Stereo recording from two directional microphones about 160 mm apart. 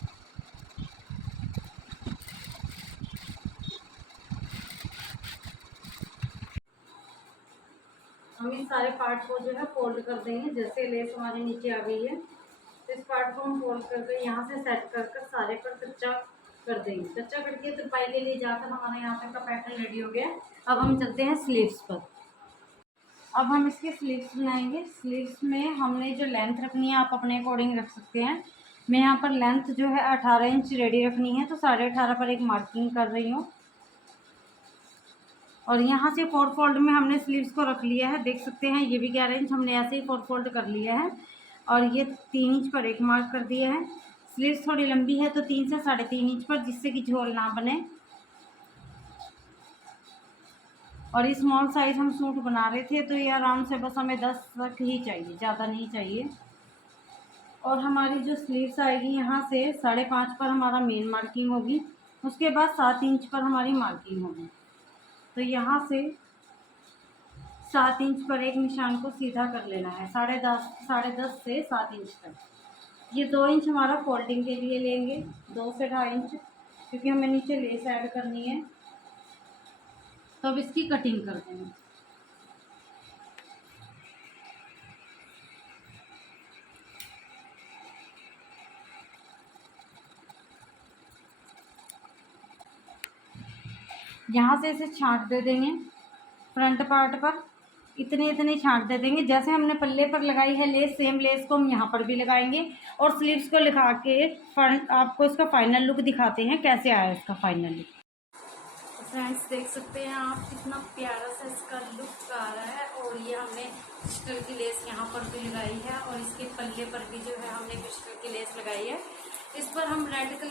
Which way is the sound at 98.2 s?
15° left (ahead or behind).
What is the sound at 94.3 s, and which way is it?
A woman's voice, 25° left (ahead or behind).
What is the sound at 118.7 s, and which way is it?
Speech, centre (ahead or behind).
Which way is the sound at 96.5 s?
30° left (ahead or behind).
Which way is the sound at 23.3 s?
15° left (ahead or behind).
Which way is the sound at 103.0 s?
45° left (ahead or behind).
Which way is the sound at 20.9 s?
10° right (ahead or behind).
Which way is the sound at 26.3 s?
35° left (ahead or behind).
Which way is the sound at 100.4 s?
30° left (ahead or behind).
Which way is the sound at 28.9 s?
Centre (ahead or behind).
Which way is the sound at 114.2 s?
Centre (ahead or behind).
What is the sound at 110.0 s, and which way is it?
Speech, centre (ahead or behind).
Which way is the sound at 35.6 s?
20° left (ahead or behind).